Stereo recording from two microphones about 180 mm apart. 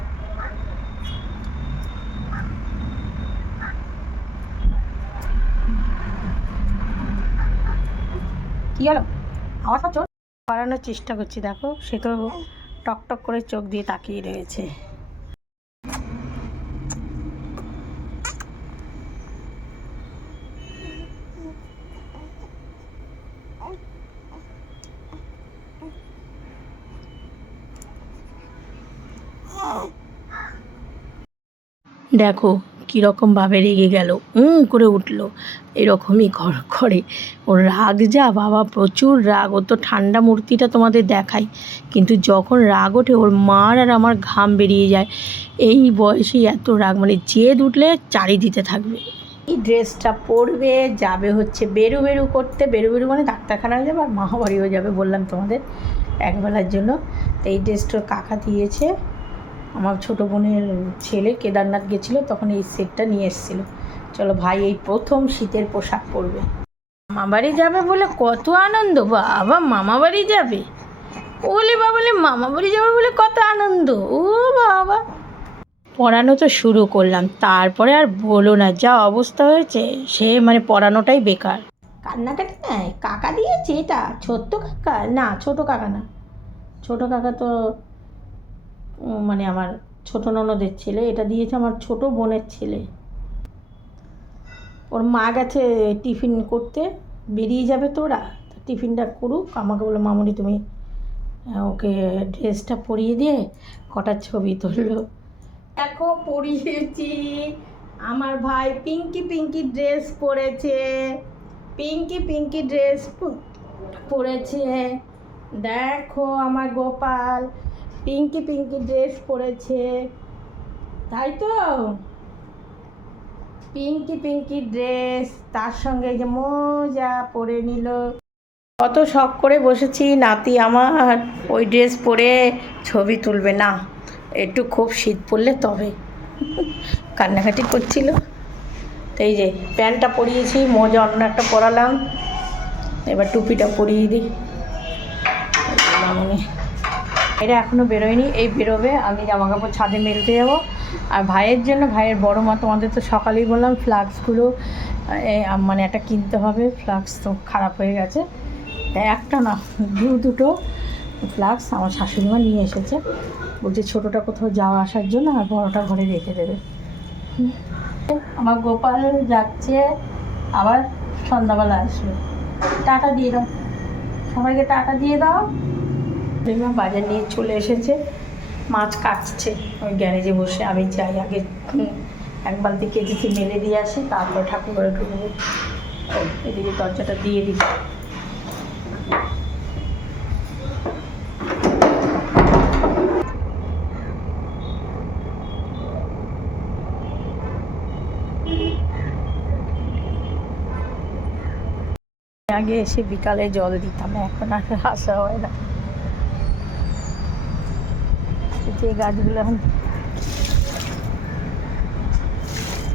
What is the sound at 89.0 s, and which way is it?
A woman's voice, 5° right (ahead or behind).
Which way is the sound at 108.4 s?
5° left (ahead or behind).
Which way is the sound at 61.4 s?
5° right (ahead or behind).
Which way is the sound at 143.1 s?
15° left (ahead or behind).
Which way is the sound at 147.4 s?
5° right (ahead or behind).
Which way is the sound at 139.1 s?
5° left (ahead or behind).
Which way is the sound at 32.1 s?
10° right (ahead or behind).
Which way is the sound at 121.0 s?
30° right (ahead or behind).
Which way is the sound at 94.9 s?
Centre (ahead or behind).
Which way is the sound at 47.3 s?
10° right (ahead or behind).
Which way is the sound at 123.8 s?
10° right (ahead or behind).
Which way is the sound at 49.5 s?
10° left (ahead or behind).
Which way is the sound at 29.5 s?
20° right (ahead or behind).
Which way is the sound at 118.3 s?
15° right (ahead or behind).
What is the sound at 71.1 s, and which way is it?
A woman's voice, 10° right (ahead or behind).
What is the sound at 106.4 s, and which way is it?
A woman's voice, 5° left (ahead or behind).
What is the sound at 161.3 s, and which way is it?
Speech, 20° right (ahead or behind).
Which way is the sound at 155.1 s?
Centre (ahead or behind).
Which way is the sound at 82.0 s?
Centre (ahead or behind).